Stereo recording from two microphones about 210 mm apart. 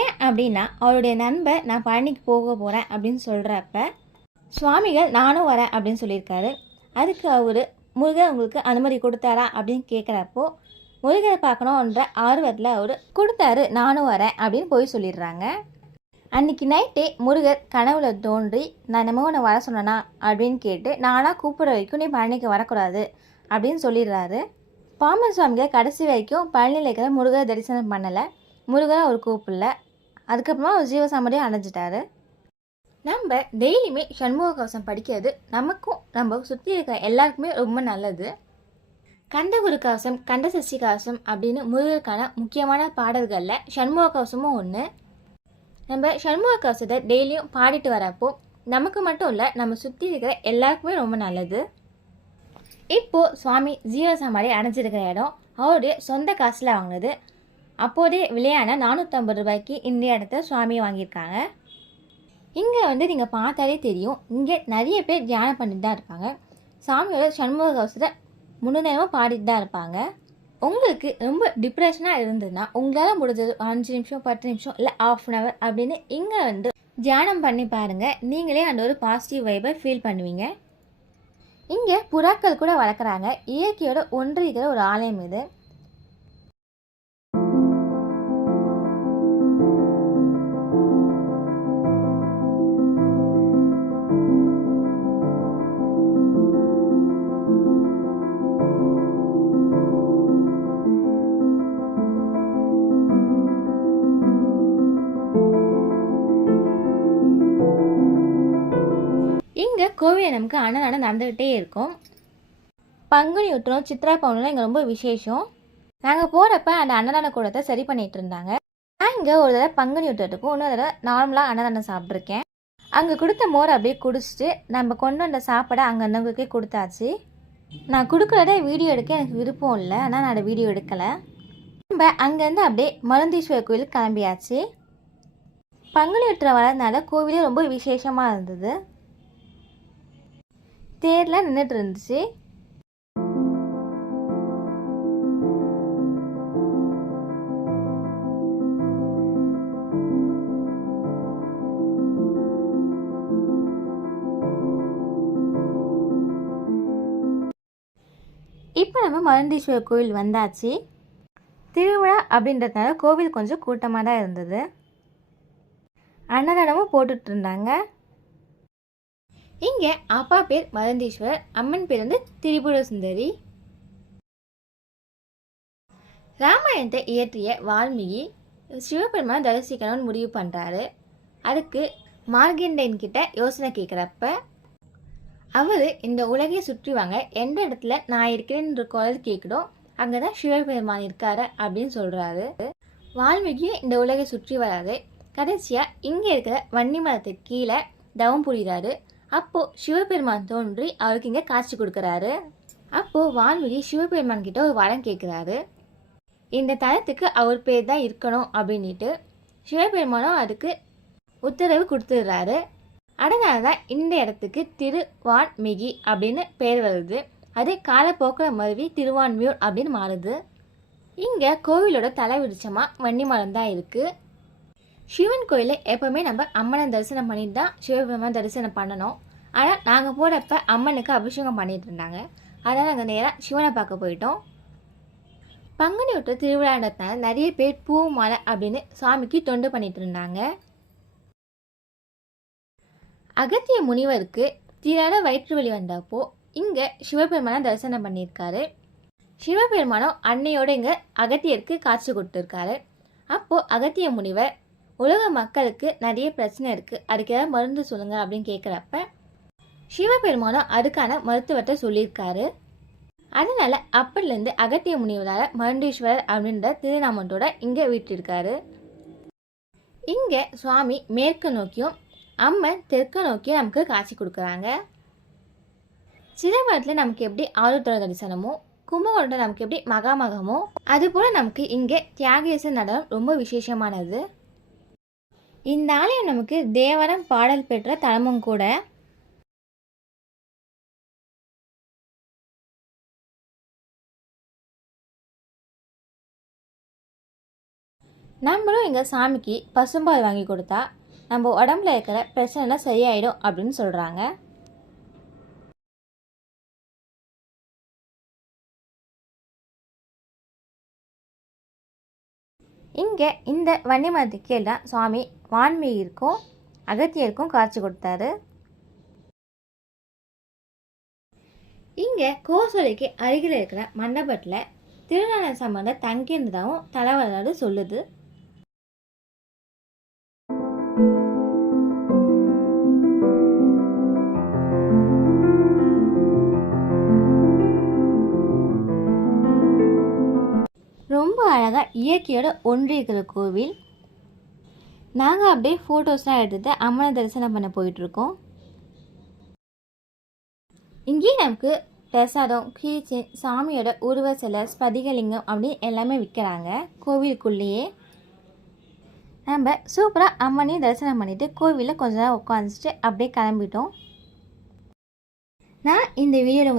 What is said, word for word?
அப்படின்னா அவருடைய நண்பர் நான் பழனிக்கு போக போகிறேன் அப்படின்னு சொல்கிறப்ப சுவாமிகள் நானும் வரேன் அப்படின்னு சொல்லியிருக்காரு. அதுக்கு அவர் முருகர் உங்களுக்கு அனுமதி கொடுத்தாரா அப்படின்னு கேட்குறப்போ முருகரை பார்க்கணுன்ற ஆர்வத்தில் அவர் கொடுத்தாரு, நானும் வரேன் அப்படின்னு போய் சொல்லிடுறாங்க. அன்றைக்கி நைட்டே முருகர் கனவுல தோன்றி நான் என்னமோ உன்னை வர சொன்னேனா அப்படின்னு கேட்டு நானாக கூப்பிட வரைக்கும் நீ பழனிக்கு வரக்கூடாது அப்படின்னு சொல்லிடுறாரு. பாம்பன் சுவாமிகள் கடைசி வரைக்கும் பழனியில் இருக்கிற முருகரை தரிசனம் பண்ணலை, முருகரை அவர் கூப்பிடல. அதுக்கப்புறமா அவர் ஜீவசமாதியும் அடைஞ்சிட்டாரு. நம்ம டெய்லியுமே சண்முக கவசம் படிக்கிறது நமக்கும் நம்ம சுற்றி இருக்கிற எல்லாருக்குமே ரொம்ப நல்லது. கந்தகுரு கவசம், கந்தசஷ்டி கவசம் அப்படின்னு முருகருக்கான முக்கியமான பாடல்களில் சண்முக கவசமும் ஒன்று. நம்ம சண்முக கவசத்தை டெய்லியும் பாடிட்டு வரப்போ நமக்கு மட்டும் இல்லை நம்ம சுற்றி இருக்கிற எல்லாருக்குமே ரொம்ப நல்லது. இப்போது சுவாமி ஜீவசமாதி அடைஞ்சிருக்கிற இடம் அவருடைய சொந்த காசில் வாங்கினது. அப்போதே விலையான நானூற்றம்பது ரூபாய்க்கு இந்த இடத்த சுவாமியை வாங்கியிருக்காங்க. இங்கே வந்து நீங்கள் பார்த்தாலே தெரியும், இங்கே நிறைய பேர் தியானம் பண்ணிட்டு தான் இருப்பாங்க. சாமியோட சண்முக கவசத்தை முன்னுநேரமாக பாடிட்டு தான் இருப்பாங்க. உங்களுக்கு ரொம்ப டிப்ரெஷனாக இருந்ததுன்னா உங்களால் முடிஞ்சது அஞ்சு நிமிஷம் பத்து நிமிஷம் இல்லை ஆஃப் அன் ஹவர் அப்படின்னு இங்கே வந்து தியானம் பண்ணி பாருங்கள். நீங்களே அந்த ஒரு பாசிட்டிவ் வைப்பை ஃபீல் பண்ணுவீங்க. இங்கே புறாக்கள் கூட வளர்க்குறாங்க. இயற்கையோட ஒன்று இருக்கிற ஒரு ஆலயம் இது. இங்கே கோவில் நமக்கு அன்னதானம் நடந்துக்கிட்டே இருக்கும். பங்குனி உத்திரம், சித்ரா பௌர்ணமிலாம் இங்கே ரொம்ப விசேஷம். நாங்கள் போகிறப்ப அந்த அன்னதான கூடத்தை சரி பண்ணிகிட்டு இருந்தாங்க. நான் இங்கே ஒரு தடவை பங்குனி உத்திரத்துக்கும் இன்னொரு தடவை நார்மலாக அன்னதானம் சாப்பிட்ருக்கேன். அங்கே கொடுத்த மோரை அப்படியே குடிச்சிட்டு நம்ம கொண்டு வந்த சாப்பாடை அங்கே இருந்தவங்களுக்கே கொடுத்தாச்சு. நான் கொடுக்குறத வீடியோ எடுக்க எனக்கு விருப்பம் இல்லை, ஆனால் நான் அதை வீடியோ எடுக்கலை. நம்ம அங்கேருந்து அப்படியே மருந்தீஸ்வரர் கோயிலுக்கு கிளம்பியாச்சு. பங்குனி உத்திரம் வரதுனால கோவிலே ரொம்ப விசேஷமாக இருந்தது. தேர்லாம் நின்றுட்டு இருந்துச்சு. இப்போ நம்ம மருந்தீஸ்வரர் கோவில் வந்தாச்சு. திருவிழா அப்படின்றதுனால கோவில் கொஞ்சம் கூட்டமாக தான் இருந்தது. அன்னதானமும் போட்டுட்டு இருந்தாங்க. இங்கே அப்பா பேர் மருந்தீஸ்வரர், அம்மன் பேர் வந்து திரிபுர சுந்தரி. ராமாயணத்தை இயற்றிய வால்மீகி சிவபெருமானை தரிசிக்கணும்னு முடிவு பண்ணுறாரு. அதுக்கு மார்கண்டேயன் கிட்ட யோசனை கேட்குறப்ப அவர் இந்த உலகையை சுற்றி வாங்க, எந்த இடத்துல நான் இருக்கிறேன்ற குரல் கேட்குதோ அங்கே தான் சிவபெருமான் இருக்காரு அப்படின்னு சொல்கிறாரு. வால்மீகியும் இந்த உலகை சுற்றி வராது. கடைசியாக இங்கே இருக்கிற வன்னி மரத்துக்கு கீழே தவம் புரிகிறாரு. அப்போது சிவபெருமான் தோன்றி அவருக்கு இங்கே காட்சி கொடுக்குறாரு. அப்போது வால்மீகி சிவபெருமான் கிட்ட ஒரு வரம் கேட்குறாரு. இந்த தலத்துக்கு அவர் பேர் தான் இருக்கணும் அப்படின்ட்டு சிவபெருமானும் அதுக்கு உத்தரவு கொடுத்துடுறாரு. அதனால தான் இந்த இடத்துக்கு திருவான்மிகி அப்படின்னு பேர் வருது. அது காலப்போக்கில் மருவி திருவான்மியூர் அப்படின்னு மாறுது. இங்கே கோவிலோட தலை விருட்சமாக வன்னி மரம் தான் இருக்குது. சிவன் கோயிலில் எப்போவுமே நம்ம அம்மனை தரிசனம் பண்ணிட்டு தான் சிவபெருமான் தரிசனம் பண்ணணும். ஆனால் நாங்கள் போகிறப்ப அம்மனுக்கு அபிஷேகம் பண்ணிட்டு இருந்தாங்க. அதனால் நாங்கள் நேராக சிவனை பார்க்க போயிட்டோம். பங்குனி விட்டு திருவிழான்றதுனால நிறைய பேர் பூ மாலை அப்படின்னு சாமிக்கு தொண்டு பண்ணிட்டு இருந்தாங்க. அகத்திய முனிவருக்கு தீராத வயிற்று வலி வந்தப்போ இங்கே சிவபெருமானை தரிசனம் பண்ணியிருக்காரு. சிவபெருமானும் அன்னையோட இங்கே அகத்தியருக்கு காட்சி கொடுத்துருக்காரு. அப்போது அகத்திய முனிவர் உலக மக்களுக்கு நிறைய பிரச்சனை இருக்குது, அதுக்கு ஏதாவது மருந்து சொல்லுங்கள் அப்படின்னு கேட்குறப்ப சிவபெருமானும் அதுக்கான மருத்துவத்தை சொல்லியிருக்காரு. அதனால் அப்படிலேருந்து அகத்திய முனிவரால் மருந்தீஸ்வரர் அப்படின்ற திருநாமத்தோட இங்கே வீட்டிருக்காரு. இங்கே சுவாமி மேற்கு நோக்கியும் அம்மன் தெற்கு நோக்கியும் நமக்கு காட்சி கொடுக்குறாங்க. சிதம்பரத்தில் நமக்கு எப்படி ஆருத்ர தரிசனமோ, கும்பகோணத்தில் நமக்கு எப்படி மகாமகமோ, அதுபோல் நமக்கு இங்கே தியாகேச நடனம் ரொம்ப விசேஷமானது. இந்த ஆலயம் நமக்கு தேவரம் பாடல் பெற்ற தலமும் கூட. நம்மளும் எங்கள் சாமிக்கு பசும்பால் வாங்கி கொடுத்தா நம்ம உடம்புல இருக்கிற பிரச்சனைலாம் சரியாயிடும் அப்படின்னு சொல்கிறாங்க. இங்கே இந்த வன்னி மரத்துக்கு கீழே தான் சுவாமி வான்மீகிற்கும் அகத்தியருக்கும் காட்சி கொடுத்தாரு. இங்கே கோசலைக்கு அருகில் இருக்கிற மண்டபத்தில் திருஞான சம்பந்தர் தங்கியிருந்ததாகவும் தலைவராடு சொல்லுது. ரொம்ப அழகாக இயற்கையோட ஒன்றி இருக்கிற கோவில். நாங்கள் அப்படியே ஃபோட்டோஸ்லாம் எடுத்துகிட்டு அம்மனை தரிசனம் பண்ண போயிட்டுருக்கோம். இங்கேயும் நமக்கு பிரசாதம், கீச்சன், சாமியோட உருவ சிலை, ஸ்பதிகலிங்கம் அப்படின்னு எல்லாமே விற்கிறாங்க கோவிலுக்குள்ளேயே. நம்ம சூப்பராக அம்மனையும் தரிசனம் பண்ணிவிட்டு கோவிலில் கொஞ்ச நேரம் உட்காந்துட்டு அப்படியே கிளம்பிட்டோம். நான் இந்த வீடியோவில்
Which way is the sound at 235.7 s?
30° right (ahead or behind).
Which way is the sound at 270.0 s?
25° right (ahead or behind).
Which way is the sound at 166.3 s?
15° right (ahead or behind).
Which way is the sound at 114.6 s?
25° right (ahead or behind).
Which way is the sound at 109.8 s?
25° right (ahead or behind).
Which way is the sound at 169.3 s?
30° right (ahead or behind).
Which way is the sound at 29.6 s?
20° right (ahead or behind).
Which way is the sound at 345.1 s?
30° right (ahead or behind).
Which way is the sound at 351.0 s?
25° right (ahead or behind).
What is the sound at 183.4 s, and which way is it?
A woman's voice, 30° right (ahead or behind).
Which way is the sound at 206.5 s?
30° right (ahead or behind).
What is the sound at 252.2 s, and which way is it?
Speech, 25° right (ahead or behind).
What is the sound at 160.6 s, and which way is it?
Speech, 20° right (ahead or behind).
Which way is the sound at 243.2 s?
25° right (ahead or behind).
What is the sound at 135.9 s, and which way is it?
A woman's voice, 20° right (ahead or behind).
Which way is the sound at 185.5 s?
35° right (ahead or behind).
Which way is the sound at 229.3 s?
30° right (ahead or behind).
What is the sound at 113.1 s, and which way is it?
Speech, 25° right (ahead or behind).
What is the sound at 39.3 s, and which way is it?
Speech, 30° right (ahead or behind).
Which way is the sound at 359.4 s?
20° right (ahead or behind).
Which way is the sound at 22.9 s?
20° right (ahead or behind).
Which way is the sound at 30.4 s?
20° right (ahead or behind).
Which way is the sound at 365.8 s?
40° right (ahead or behind).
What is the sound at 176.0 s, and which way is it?
A woman's voice, 35° right (ahead or behind).